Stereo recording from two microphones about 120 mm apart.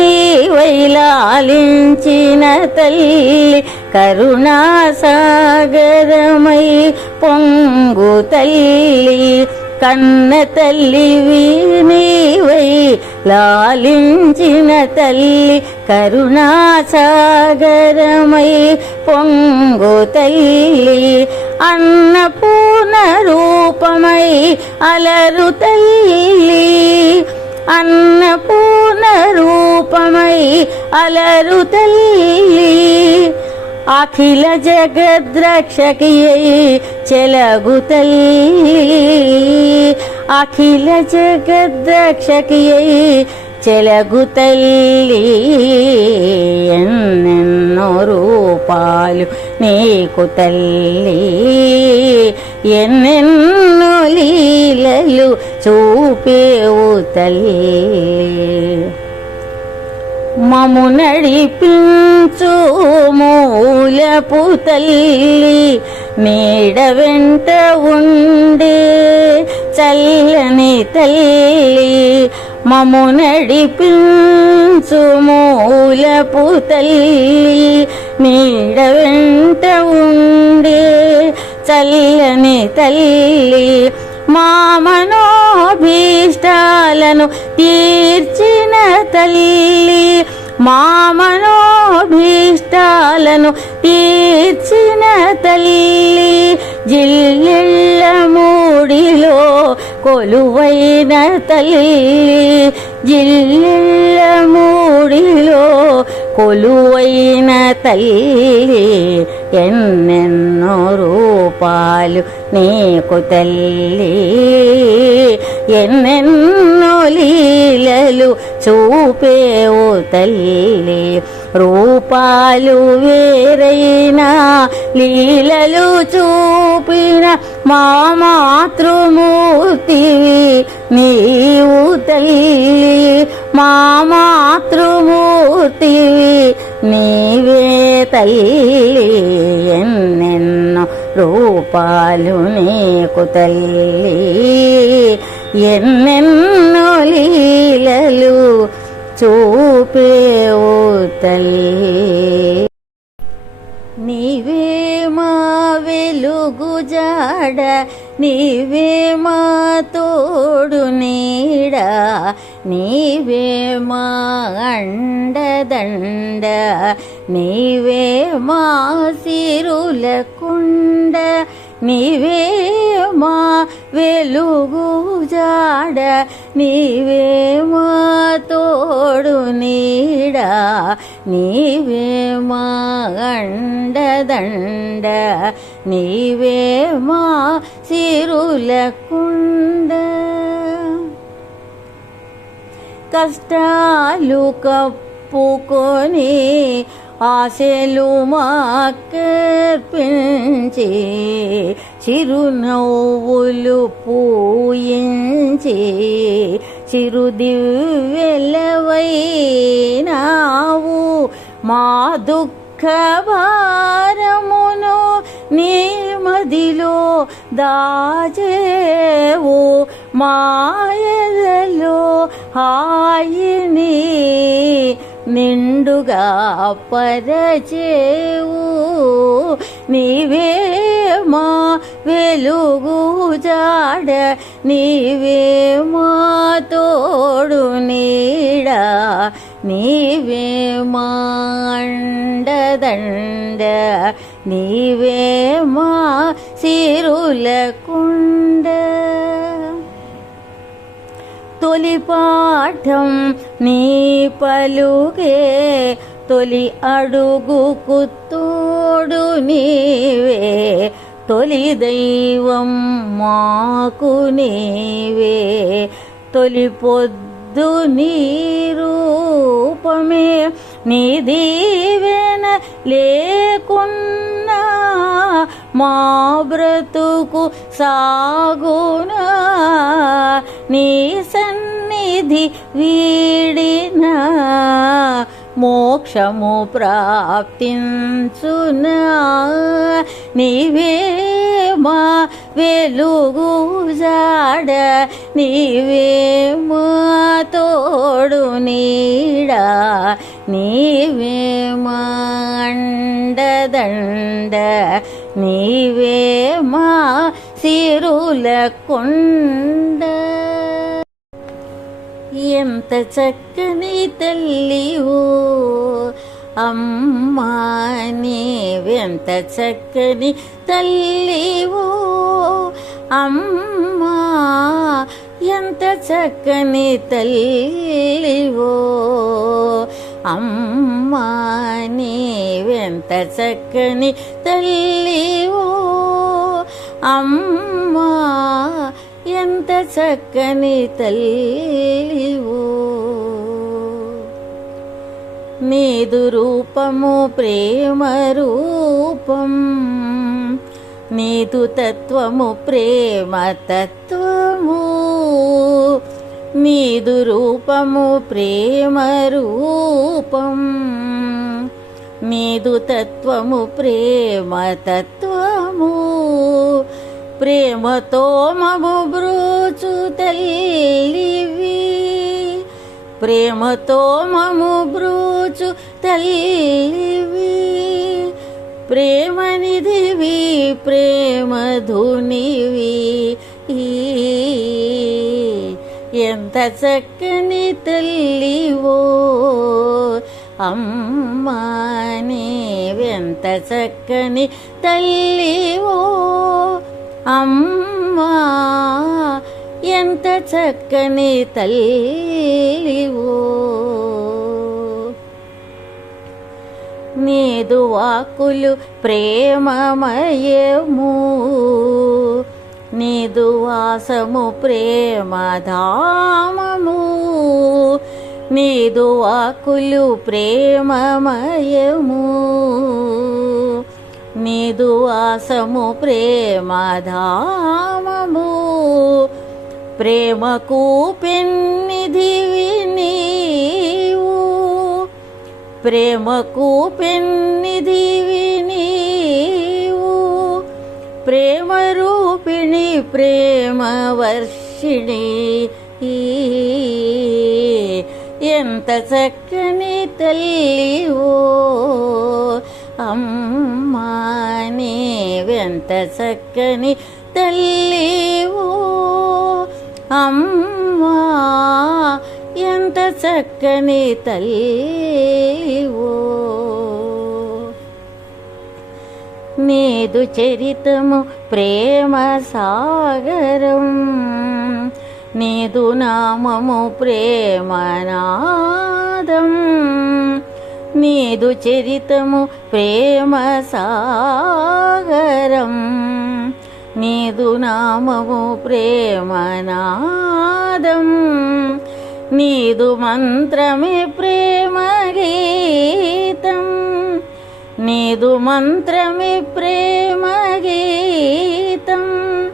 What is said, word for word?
వైలాలించిన తల్లి కరుణాసాగరమై పొంగు తల్లి కన్న తల్లివి నీవై లాలించిన తల్లి కరుణాసాగరమై పొంగు తల్లి అన్నపూర్ణ రూపమై అలరు తల్లి అన్నపూర్ణ రూపమై అలరు తల్లి అఖిల జగద్రక్షకియై చెలగు తల్లి అఖిల జగద్రక్షకియై చెలగు తల్లి ఎన్నెన్నో రూపాలు నీకు తల్లి ఎన్నెన్నో లీలలు చూపేవు తల్లి మము నడిపించు మూలపు తల్లి నీడ వెంట ఉండే చల్లని తల్లి మము నడిపించు మూలపు తల్లి నీడ వెంట ఉండే చల్లని తల్లి మా మనోభీష్టాలను తీర్చిన తల్లి మా మనోభీష్టాలను తీర్చిన తల్లి జిల్లెళ్ళ మూడిలో కొలువైన తల్లి జిల్లెళ్ళ మూడిలో కొలువైన తల్లి ఎన్నెన్నో రూపాలు నీకు తల్లి ఎన్నెన్నో లీలలు చూపేవు తల్లి రూపాలు వేరైనా లీలలు చూపిన మా మాతృమూర్తివి నీవు తల్లి మా మాతృమూర్తివి నీవే తల్లి ఎన్నెన్నో రూపాలు నీకు తల్లి ఎన్నెన్నో లీలలు చూపేవు తల్లి నీవే మా వెలుగు జాడ నీవే మా తోడు నీడ నీవే మా అండదండ నీవే మా సిరుల కుండ నీవే మా వెలుగు జాడ నీవే మా తోడు నీడ నీవే మా అండదండ నీవే మా సిరుల కుండ కష్టాలు కప్పుకొని ఆశలు మాకర్పించి చిరునవ్వులు పూయించి చిరుదివ్వెలవైనావు మా దుఃఖ భారమును నీ మదిలో దాచేవు మాయలలో హాయిని నిండుగా పరచేవు నీవే మా వెలుగు జాడ నీవే మా తోడు నీడ నీవే మా అండదండ నీవే మా సిరుల కుండ తొలి పాఠం నీ పలుకే తొలి అడుగుకు తోడు నీవే తొలి దైవం మాకు నీవే తొలి పొద్దు నీ రూపమే నీ దీవెన లేకున్నా మా బ్రతుకు సాగునా నీ సన్నిధి వీడినా మోక్షము ప్రాప్తించునా నీవే మా వెలుగు జాడ నీవే మా తోడు నీడ నీవే మా అండదండ నీవే మా సిరుల కొండ. ఎంత చక్కని తల్లివో అమ్మా నీవెంత చక్కని తల్లివో అమ్మా ఎంత చక్కని తల్లివో అమ్మా నీవెంత చక్కని తల్లివో అమ్మా ఎంత చక్కని తల్లివో. నీదు రూపము ప్రేమ రూపం నీదు తత్వము ప్రేమ తత్వము నీదు రూపము ప్రేమ రూపం నీదు తత్వము ప్రేమ తత్వము ప్రేమతో మము బ్రోచు తల్లివి ప్రేమతో మము బ్రోచు తల్లివి ప్రేమనిధివి ప్రేమధునివి ఎంత చక్కని తల్లివో అమ్మా నీవెంత చక్కని తల్లివో అమ్మా ఎంత చక్కని తల్లివో. నీదు వాక్కులు ప్రేమమయము నీదు వాసము ప్రేమధామము నీదు వాక్కులు ప్రేమమయము నీదు వాసము ప్రేమధామము ప్రేమకు పెన్నిధివి నీవు ప్రేమకు పెన్నిధివి నీవు ప్రేమ రూపిణి ప్రేమ వర్షిణి ఎంత చక్కని తల్లివో అమ్మా నీవెంత చక్కని తల్లివో అమ్మా ఎంత చక్కని తల్లివో. నీదు చరితము ప్రేమ సాగరం నీదు నామము ప్రేమనాదం నీదు చరితము ప్రేమ సాగరం నీదు నామము ప్రేమనాదం నీదు మంత్రమే ప్రేమ గీతం నీదు మంత్రమే ప్రేమ గీతం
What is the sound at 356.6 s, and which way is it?
Mantra, centre (ahead or behind).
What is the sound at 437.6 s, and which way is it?
Music, centre (ahead or behind).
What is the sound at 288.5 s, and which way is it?
Music, centre (ahead or behind).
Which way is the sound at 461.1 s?
5° left (ahead or behind).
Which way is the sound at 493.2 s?
15° left (ahead or behind).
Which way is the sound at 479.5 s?
15° left (ahead or behind).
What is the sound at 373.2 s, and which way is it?
Music, 10° right (ahead or behind).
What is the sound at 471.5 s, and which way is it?
Music, 5° left (ahead or behind).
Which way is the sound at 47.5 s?
Centre (ahead or behind).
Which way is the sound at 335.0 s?
Centre (ahead or behind).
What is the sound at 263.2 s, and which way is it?
Mantra, centre (ahead or behind).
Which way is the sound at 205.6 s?
10° right (ahead or behind).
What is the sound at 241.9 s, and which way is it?
Music, 15° left (ahead or behind).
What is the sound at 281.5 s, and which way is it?
Music, 15° left (ahead or behind).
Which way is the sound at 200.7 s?
10° right (ahead or behind).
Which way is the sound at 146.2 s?
Centre (ahead or behind).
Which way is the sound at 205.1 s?
15° left (ahead or behind).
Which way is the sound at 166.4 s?
5° right (ahead or behind).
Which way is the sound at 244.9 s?
5° right (ahead or behind).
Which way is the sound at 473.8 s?
20° left (ahead or behind).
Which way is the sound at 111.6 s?
5° right (ahead or behind).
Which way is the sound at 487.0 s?
Centre (ahead or behind).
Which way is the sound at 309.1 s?
10° left (ahead or behind).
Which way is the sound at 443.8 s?
Centre (ahead or behind).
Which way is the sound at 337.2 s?
10° left (ahead or behind).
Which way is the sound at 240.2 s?
5° left (ahead or behind).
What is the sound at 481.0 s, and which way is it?
Mantra, centre (ahead or behind).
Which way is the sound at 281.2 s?
Centre (ahead or behind).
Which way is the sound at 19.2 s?
Centre (ahead or behind).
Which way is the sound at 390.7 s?
15° left (ahead or behind).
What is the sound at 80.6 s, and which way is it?
Music, 10° right (ahead or behind).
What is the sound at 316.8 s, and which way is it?
Humming, 10° left (ahead or behind).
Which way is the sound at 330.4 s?
10° left (ahead or behind).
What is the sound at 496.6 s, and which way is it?
Humming, 15° left (ahead or behind).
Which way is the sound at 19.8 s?
10° right (ahead or behind).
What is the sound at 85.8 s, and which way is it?
Music, 10° right (ahead or behind).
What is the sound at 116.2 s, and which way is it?
Music, centre (ahead or behind).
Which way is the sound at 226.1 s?
5° left (ahead or behind).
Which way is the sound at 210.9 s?
10° right (ahead or behind).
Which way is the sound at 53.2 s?
5° left (ahead or behind).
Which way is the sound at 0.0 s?
10° right (ahead or behind).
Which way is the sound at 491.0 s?
15° left (ahead or behind).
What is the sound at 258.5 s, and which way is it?
Music, 5° left (ahead or behind).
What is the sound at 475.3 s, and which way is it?
Music, centre (ahead or behind).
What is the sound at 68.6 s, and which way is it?
Music, 10° right (ahead or behind).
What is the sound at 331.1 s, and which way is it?
Music, 5° left (ahead or behind).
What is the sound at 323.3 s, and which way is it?
Humming, 10° left (ahead or behind).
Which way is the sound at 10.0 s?
5° left (ahead or behind).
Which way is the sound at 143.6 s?
20° right (ahead or behind).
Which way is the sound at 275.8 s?
10° right (ahead or behind).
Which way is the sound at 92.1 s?
10° right (ahead or behind).